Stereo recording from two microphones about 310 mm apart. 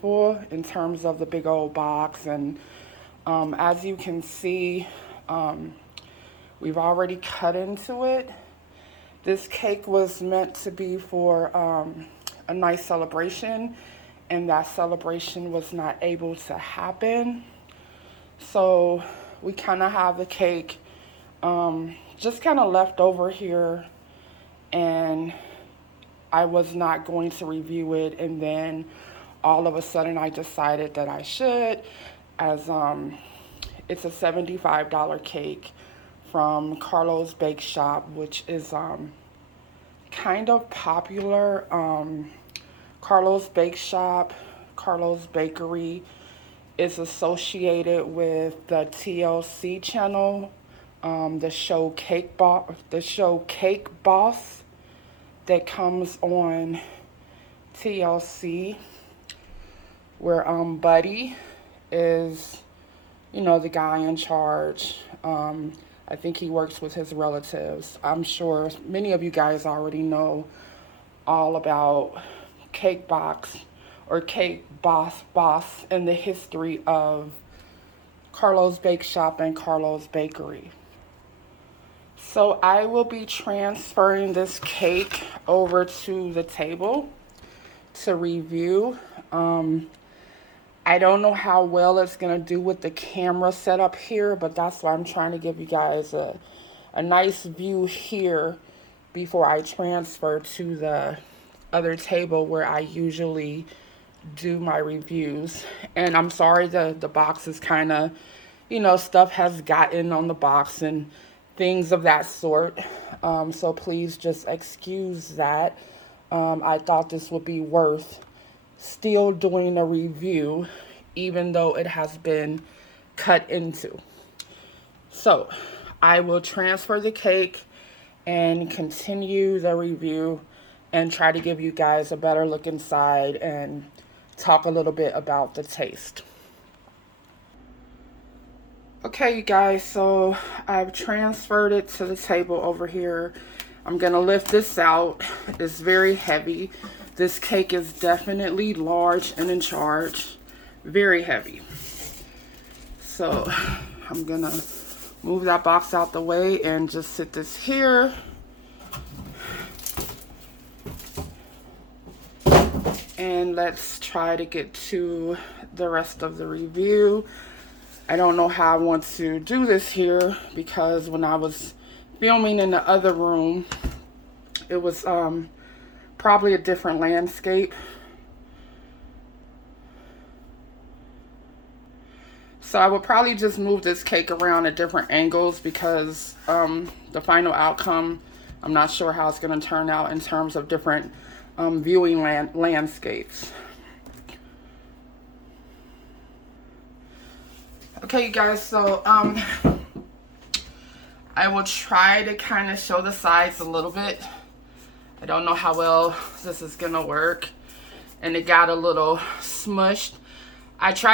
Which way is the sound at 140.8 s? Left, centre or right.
Centre.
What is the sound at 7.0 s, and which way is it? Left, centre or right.
Speech, centre.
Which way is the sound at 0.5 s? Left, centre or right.
Centre.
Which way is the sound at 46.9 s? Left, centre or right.
Centre.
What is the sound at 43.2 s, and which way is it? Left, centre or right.
A woman's voice, centre.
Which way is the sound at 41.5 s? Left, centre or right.
Right.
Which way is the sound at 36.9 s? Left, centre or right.
Right.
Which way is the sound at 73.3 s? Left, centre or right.
Centre.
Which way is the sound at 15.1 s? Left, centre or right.
Centre.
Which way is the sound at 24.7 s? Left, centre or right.
Centre.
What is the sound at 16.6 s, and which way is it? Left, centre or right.
A woman's voice, centre.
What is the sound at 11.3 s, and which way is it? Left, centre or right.
Speech, right.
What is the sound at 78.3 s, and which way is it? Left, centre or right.
Speech, centre.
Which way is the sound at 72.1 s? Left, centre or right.
Centre.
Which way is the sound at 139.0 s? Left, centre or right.
Centre.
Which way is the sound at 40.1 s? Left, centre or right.
Centre.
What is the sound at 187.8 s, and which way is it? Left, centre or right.
Speech, centre.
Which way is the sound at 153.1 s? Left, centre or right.
Centre.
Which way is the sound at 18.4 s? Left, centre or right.
Centre.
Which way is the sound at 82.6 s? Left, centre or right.
Centre.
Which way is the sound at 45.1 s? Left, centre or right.
Centre.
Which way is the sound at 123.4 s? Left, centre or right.
Centre.